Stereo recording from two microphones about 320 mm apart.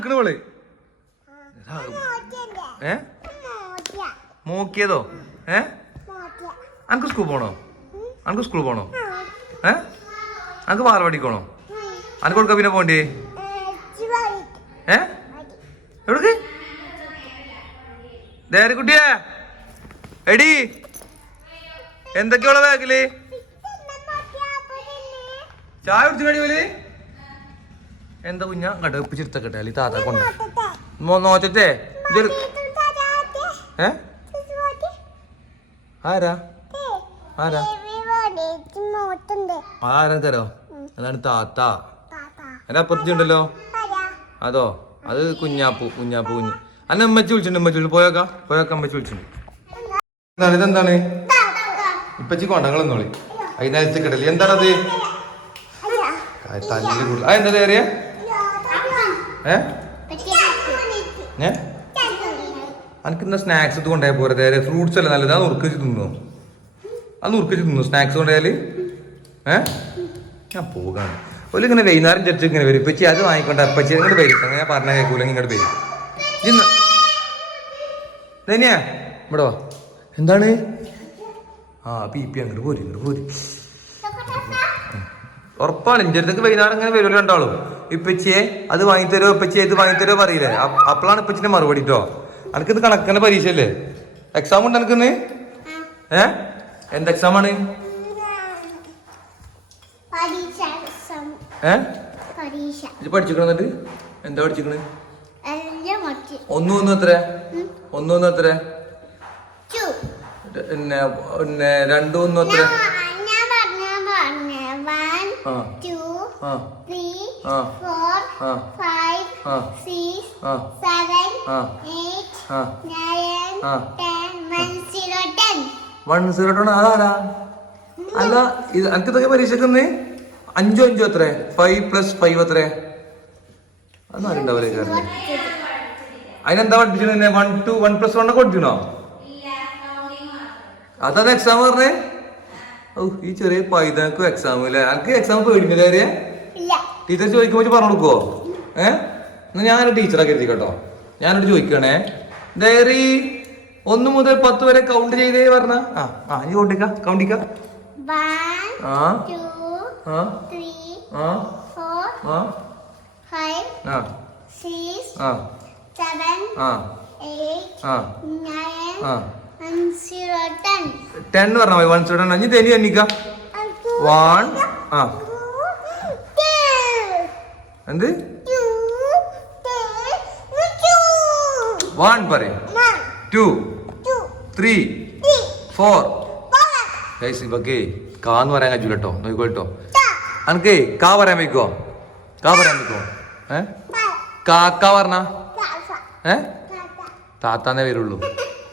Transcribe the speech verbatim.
മക്കള് ഏ മോക്കിയതോ ഏ അനക്ക് സ്കൂൾ പോണോ അനക്ക് സ്കൂൾ പോണോ ഏ അനക്ക് പാറവാടിക്കോണോ അനക്ക് കൊടുക്ക പിന്നെ പോണ്ടേ ഏ എവിടേക്ക് ദേരക്കുട്ടിയെ എടി എന്തൊക്കെയുള്ള ബാഗില് ചായ കുടിച്ചു കടി പോലെ എന്താ കുഞ്ഞ കണ്ട ഒപ്പിച്ചെടുത്തക്കട്ടെ അല്ലെ താത്ത കൊണ്ട് നോച്ചേ ഏ ആരാ ആരാ ആരാ തരോ അതാണ് താത്ത എന്റെ അപ്പുറത്തുണ്ടല്ലോ അതോ അത് കുഞ്ഞാപ്പു കുഞ്ഞാപ്പു കുഞ്ഞ് അന്നെ അമ്മച്ചി വിളിച്ചിട്ടുണ്ട് അമ്മച്ചി വിളിച്ചു പോയേക്കാം പോയേക്കാം അമ്മച്ചി വിളിച്ചിട്ടുണ്ട് എന്താണ് ഇതെന്താണ് ഇപ്പച്ചി കൊണ്ടങ്ങളെന്നോളി അതിനകത്ത് കിടല് എന്താണത് തല്ലില് കൂടുതൽ ആ എന്താ ഏറിയ ഏ എനിക്കിന്ന സ്നാക്സ് ഇത് കൊണ്ടുപോയാൽ പോരെ ഫ്രൂട്ട്സ് അല്ലേ നല്ലത് അത് ഉറുക്കിച്ച് തിന്നോ അത് ഉറുക്കിച്ച് തിന്നു സ്നാക്സ് കൊണ്ടുപോയാല് ഏ ഞാൻ പോകാണ് ഒരു ഇങ്ങനെ വൈകുന്നേരം ചർച്ച ഇങ്ങനെ വരും ഇപ്പച്ചി അത് വാങ്ങിക്കൊണ്ട് അപ്പച്ചി ഇങ്ങോട്ട് വരും അങ്ങനെ പറഞ്ഞ കേൾക്കൂല ഇങ്ങോട്ട് വരും തന്നെയാ ഇവിടെ വാ എന്താണ് ആ പി പി അങ്ങോട്ട് പോരി ഇങ്ങോട്ട് പോരി ഉറപ്പാണ് എൻ്റെ അടുത്തേക്ക് വൈകുന്നേരം ഇങ്ങനെ വരുമല്ലോ രണ്ടാളും ഇപ്പച്ചിയെ അത് വാങ്ങിത്തരോ ഇപ്പച്ചിയെ ഇത് വാങ്ങിത്തരോ പറയില്ലേ അപ്പോഴാണ് ഇപ്പച്ചിന്റെ മറുപടി കേട്ടോ എനിക്കിത് കണക്കിന്റെ പരീക്ഷ അല്ലേ എക്സാം ഉണ്ട് എനിക്കിന്ന് ഏ എന്ത് എക്സാം ആണ് ഏ ഇത് പഠിച്ചിക്കണെന്നിട്ട് എന്താ പഠിച്ചിക്കണ് ഒന്നു ഒന്നും എത്ര ഒന്നു ഒന്നും എത്ര പിന്നെ പിന്നെ രണ്ടു ഒന്നും എത്ര വൺ സീറോ ടെൻ അതാരാ അല്ല ഇത് എനിക്കിതൊക്കെ പരീക്ഷക്കുന്ന് അഞ്ചോ അഞ്ചോ എത്ര ഫൈവ് പ്ലസ് ഫൈവ് എത്ര അതൊന്നാരുണ്ടാവില്ലേ കാരണം അതിനെന്താ പഠിപ്പിച്ചത് one two one plus one ഒക്കെ പഠിക്കണോ അതാണ് എക്സാം പറഞ്ഞേ ഓ ഈ ചെറിയ പൈതനക്കും എക്സാം അല്ലേ എനിക്ക് എക്സാം പേടിക്കില്ലേ ടീച്ചർ ചോദിക്കുമ്പോൾ പറഞ്ഞു കൊടുക്കുവോ ഏഹ് എന്നാ ഞാനൊരു ടീച്ചറൊക്കെ എഴുതി കേട്ടോ ഞാനോട് ചോദിക്കണേ ഡയറി ഒന്ന് മുതൽ പത്ത് വരെ കൗണ്ട് ചെയ്തേ പറഞ്ഞ ആ ആ നീ കൗണ്ടിക്ക കൗണ്ടിക്ക ആ ആ ആ ആ ആ ആ ടെൻ പറഞ്ഞ മതി വൺ സീറോ ടെൻ അഞ്ച് തെനി തന്നിക്ക വൺ ആ എന്ത് വൺ പറയും ടു ത്രീ ഫോർ ഇവക്കേ കാന്ന് പറയാൻ കഴിച്ചില്ല കേട്ടോ നോക്കോ കേട്ടോ അനക്കേ കാ പറയാൻ വയ്ക്കോ കാ പറയാൻ വയ്ക്കോ ഏ കാക്ക പറഞ്ഞ ഏ താത്താന്നേ വരുള്ളൂ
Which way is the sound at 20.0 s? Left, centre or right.
Centre.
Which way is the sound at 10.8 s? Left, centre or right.
Centre.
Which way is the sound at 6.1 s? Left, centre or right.
Centre.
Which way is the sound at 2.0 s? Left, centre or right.
Centre.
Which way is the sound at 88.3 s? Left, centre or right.
Centre.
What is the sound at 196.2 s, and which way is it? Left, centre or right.
A woman's voice, centre.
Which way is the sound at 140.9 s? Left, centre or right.
Centre.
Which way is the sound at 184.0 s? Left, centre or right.
Centre.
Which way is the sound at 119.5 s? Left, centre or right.
Centre.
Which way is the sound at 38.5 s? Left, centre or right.
Centre.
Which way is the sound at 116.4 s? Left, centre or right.
Centre.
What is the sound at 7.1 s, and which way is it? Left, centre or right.
Speech, centre.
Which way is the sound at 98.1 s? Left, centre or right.
Left.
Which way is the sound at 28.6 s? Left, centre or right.
Centre.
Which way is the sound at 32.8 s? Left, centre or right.
Centre.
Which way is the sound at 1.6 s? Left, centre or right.
Centre.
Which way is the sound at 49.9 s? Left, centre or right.
Centre.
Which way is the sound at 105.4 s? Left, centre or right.
Centre.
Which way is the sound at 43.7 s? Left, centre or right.
Centre.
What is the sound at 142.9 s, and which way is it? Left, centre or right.
A man's voice, centre.